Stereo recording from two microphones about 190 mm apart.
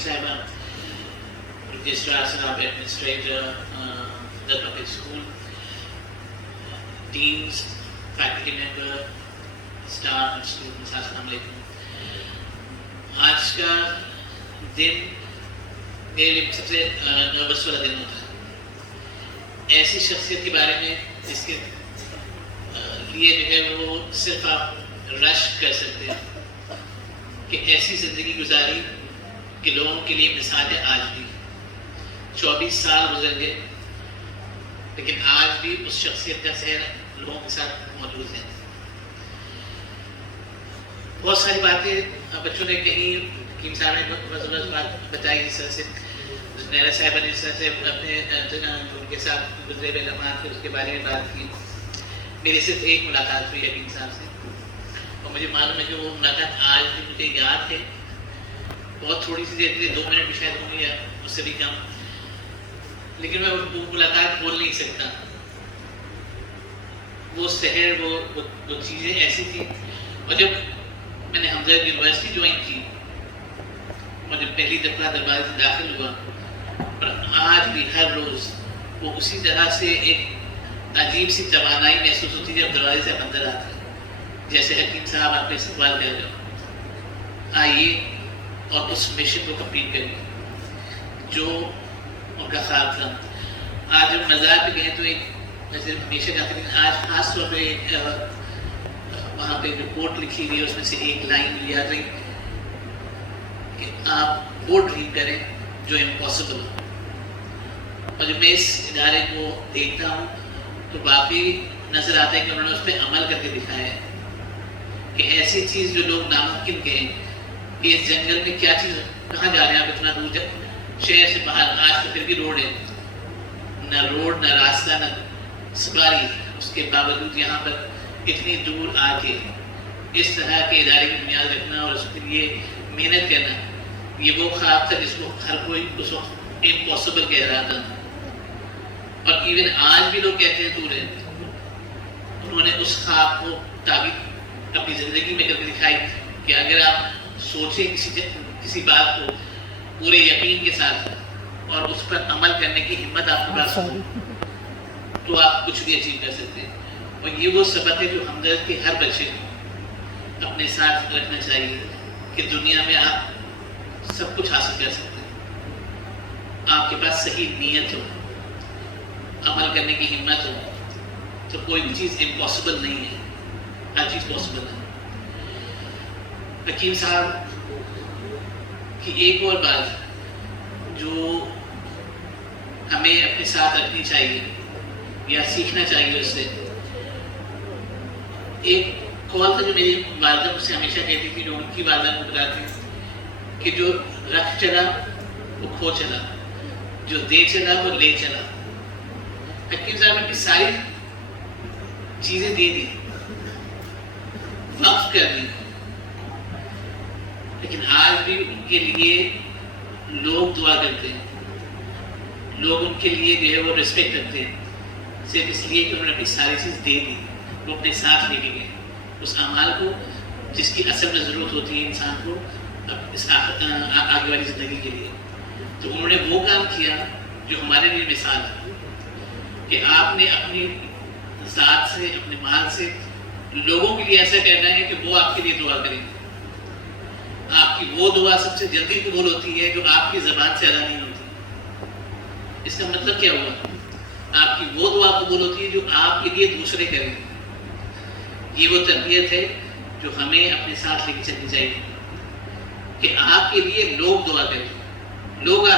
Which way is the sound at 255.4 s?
50° left (ahead or behind).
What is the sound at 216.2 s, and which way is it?
A man's voice, 50° left (ahead or behind).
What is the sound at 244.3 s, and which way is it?
A man's voice, 50° left (ahead or behind).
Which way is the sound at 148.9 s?
50° left (ahead or behind).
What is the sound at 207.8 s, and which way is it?
A man's voice, 50° left (ahead or behind).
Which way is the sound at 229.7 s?
50° left (ahead or behind).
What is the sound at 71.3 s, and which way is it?
A man's voice, 50° left (ahead or behind).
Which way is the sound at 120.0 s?
50° left (ahead or behind).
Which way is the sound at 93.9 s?
50° left (ahead or behind).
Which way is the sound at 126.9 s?
50° left (ahead or behind).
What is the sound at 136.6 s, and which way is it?
A man's voice, 50° left (ahead or behind).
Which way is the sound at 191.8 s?
50° left (ahead or behind).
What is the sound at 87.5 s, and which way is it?
A man's voice, 50° left (ahead or behind).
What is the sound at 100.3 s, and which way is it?
A man's voice, 50° left (ahead or behind).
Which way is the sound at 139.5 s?
50° left (ahead or behind).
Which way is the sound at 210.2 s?
50° left (ahead or behind).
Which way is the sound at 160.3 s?
50° left (ahead or behind).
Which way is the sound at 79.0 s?
50° left (ahead or behind).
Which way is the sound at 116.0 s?
50° left (ahead or behind).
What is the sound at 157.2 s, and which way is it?
A man's voice, 50° left (ahead or behind).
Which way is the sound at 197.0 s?
50° left (ahead or behind).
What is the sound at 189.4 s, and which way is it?
A man's voice, 50° left (ahead or behind).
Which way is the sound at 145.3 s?
50° left (ahead or behind).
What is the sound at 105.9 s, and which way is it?
A man's voice, 50° left (ahead or behind).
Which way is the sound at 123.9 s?
50° left (ahead or behind).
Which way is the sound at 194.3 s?
50° left (ahead or behind).